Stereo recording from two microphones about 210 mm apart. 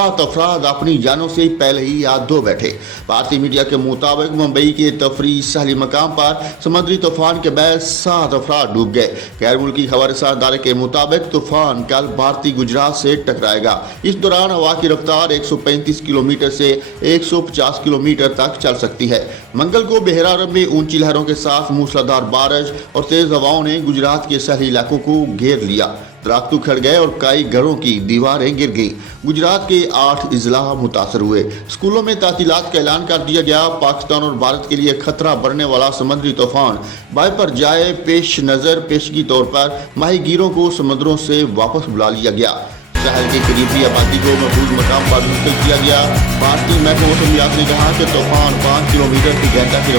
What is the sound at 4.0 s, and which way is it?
A man's voice, 50° right (ahead or behind).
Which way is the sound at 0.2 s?
50° right (ahead or behind).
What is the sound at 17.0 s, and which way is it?
A man's voice, 50° right (ahead or behind).